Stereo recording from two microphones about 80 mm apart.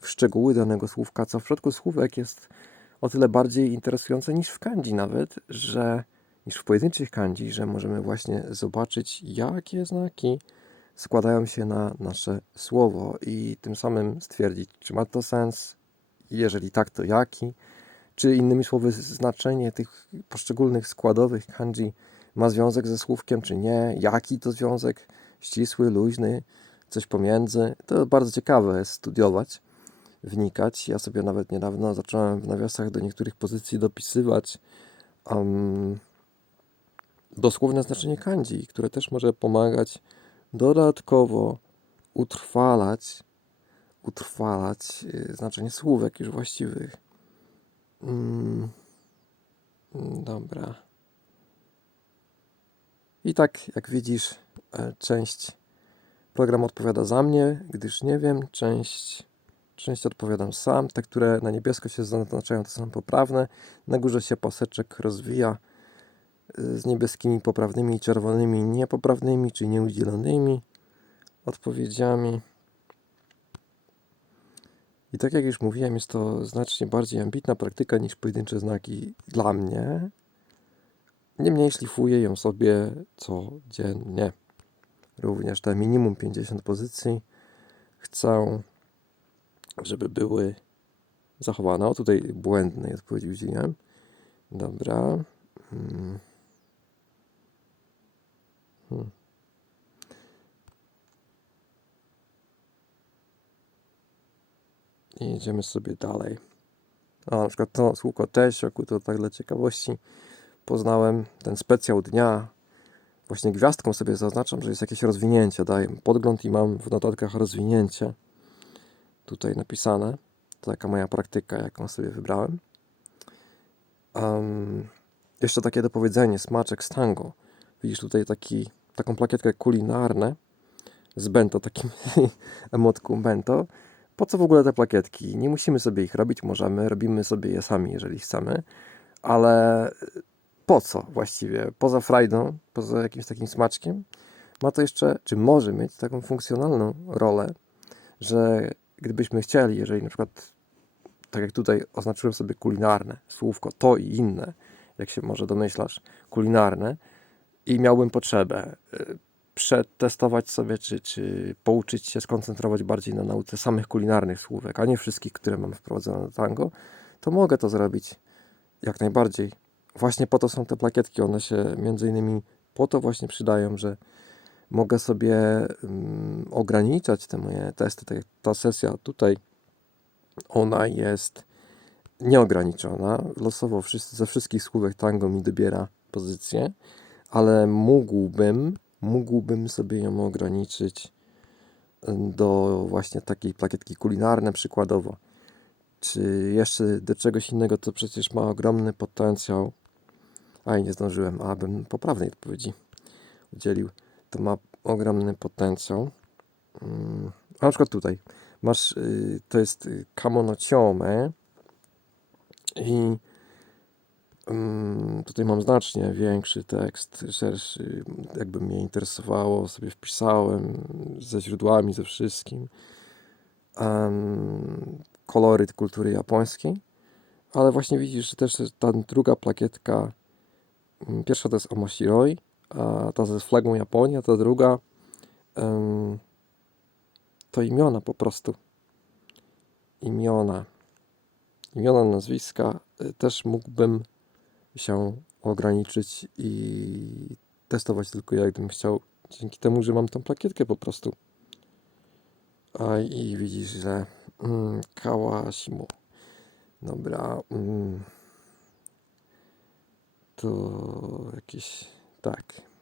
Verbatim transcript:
w szczegóły danego słówka, co w przypadku słówek jest o tyle bardziej interesujące niż w kanji nawet, że niż w pojedynczych kanji, że możemy właśnie zobaczyć, jakie znaki składają się na nasze słowo i tym samym stwierdzić, czy ma to sens, jeżeli tak, to jaki, czy innymi słowy znaczenie tych poszczególnych składowych kanji ma związek ze słówkiem, czy nie, jaki to związek, ścisły, luźny, coś pomiędzy. To bardzo ciekawe jest studiować, wnikać. Ja sobie nawet niedawno zacząłem w nawiasach do niektórych pozycji dopisywać um, dosłowne znaczenie kanji, które też może pomagać dodatkowo utrwalać, utrwalać znaczenie słówek już właściwych. Mm, dobra. I tak, jak widzisz, część program odpowiada za mnie, gdyż nie wiem, część, część odpowiadam sam. Te, które na niebiesko się zaznaczają, to są poprawne. Na górze się paseczek rozwija z niebieskimi poprawnymi i czerwonymi niepoprawnymi, czy nieudzielonymi odpowiedziami. I tak jak już mówiłem, jest to znacznie bardziej ambitna praktyka niż pojedyncze znaki dla mnie. Niemniej szlifuję ją sobie codziennie. Również te minimum pięćdziesiąt pozycji chcę, żeby były zachowane. O, tutaj błędnej odpowiedzi udzieliłem. Dobra. Hmm. Hmm. I jedziemy sobie dalej. A, na przykład to słówko tesioku, to tak dla ciekawości poznałem ten specjał dnia. Właśnie gwiazdką sobie zaznaczam, że jest jakieś rozwinięcie. Daję podgląd i mam w notatkach rozwinięcie tutaj napisane. To taka moja praktyka, jaką sobie wybrałem. Um, jeszcze takie dopowiedzenie, smaczek z tango. Widzisz tutaj taki, taką plakietkę kulinarne z bento, takim emotką bento. Po co w ogóle te plakietki? Nie musimy sobie ich robić, możemy, robimy sobie je sami, jeżeli chcemy, ale po co właściwie? Poza frajdą, poza jakimś takim smaczkiem, ma to jeszcze, czy może mieć taką funkcjonalną rolę, że gdybyśmy chcieli, jeżeli na przykład, tak jak tutaj oznaczyłem sobie kulinarne, słówko to i inne, jak się może domyślasz, kulinarne, i miałbym potrzebę przetestować sobie, czy, czy pouczyć się, skoncentrować bardziej na nauce samych kulinarnych słówek, a nie wszystkich, które mam wprowadzone do tango, to mogę to zrobić jak najbardziej. Właśnie po to są te plakietki, one się między innymi po to właśnie przydają, że mogę sobie um, ograniczać te moje testy. Tak jak ta sesja tutaj, ona jest nieograniczona. Losowo wszyscy, ze wszystkich słówek tango mi dobiera pozycję, ale mógłbym, mógłbym sobie ją ograniczyć do właśnie takiej plakietki kulinarne przykładowo, czy jeszcze do czegoś innego, co przecież ma ogromny potencjał. A i nie zdążyłem, abym poprawnej odpowiedzi udzielił. To ma ogromny potencjał. A na przykład tutaj masz, to jest kamonociome i tutaj mam znacznie większy tekst, szerszy, jakby mnie interesowało, sobie wpisałem ze źródłami, ze wszystkim. Um, koloryt kultury japońskiej, ale właśnie widzisz, że też ta druga plakietka, pierwsza to jest Omoshiroi, a ta ze flagą Japonii, a ta druga um, to imiona po prostu. Imiona. Imiona, nazwiska też mógłbym się ograniczyć i testować tylko jak gdybym chciał, dzięki temu, że mam tą plakietkę po prostu. A i widzisz, że mm, Kawashimo. Dobra. Mm, to jakieś... Tak.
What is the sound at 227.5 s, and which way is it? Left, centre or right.
Speech, left.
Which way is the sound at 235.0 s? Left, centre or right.
Left.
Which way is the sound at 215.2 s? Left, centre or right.
Left.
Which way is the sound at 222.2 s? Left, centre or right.
Left.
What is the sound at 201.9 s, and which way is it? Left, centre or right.
Speech, left.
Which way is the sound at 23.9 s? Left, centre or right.
Left.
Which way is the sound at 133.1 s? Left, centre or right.
Left.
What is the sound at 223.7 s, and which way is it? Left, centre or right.
Speech, left.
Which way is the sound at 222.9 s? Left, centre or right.
Left.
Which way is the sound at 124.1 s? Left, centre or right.
Left.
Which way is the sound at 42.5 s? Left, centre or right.
Left.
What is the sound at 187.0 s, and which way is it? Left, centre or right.
Speech, left.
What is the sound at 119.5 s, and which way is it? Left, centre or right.
Speech, left.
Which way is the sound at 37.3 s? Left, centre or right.
Left.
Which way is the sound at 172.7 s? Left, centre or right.
Left.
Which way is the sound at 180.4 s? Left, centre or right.
Left.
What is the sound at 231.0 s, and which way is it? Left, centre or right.
Speech, left.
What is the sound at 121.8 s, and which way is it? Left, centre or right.
Speech, left.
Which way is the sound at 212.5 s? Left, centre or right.
Left.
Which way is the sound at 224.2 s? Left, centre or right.
Left.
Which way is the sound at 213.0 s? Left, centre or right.
Left.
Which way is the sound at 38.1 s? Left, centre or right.
Left.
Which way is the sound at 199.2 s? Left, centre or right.
Left.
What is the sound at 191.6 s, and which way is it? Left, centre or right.
Speech, left.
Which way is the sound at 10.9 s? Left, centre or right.
Left.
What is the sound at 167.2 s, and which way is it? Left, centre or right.
Speech, left.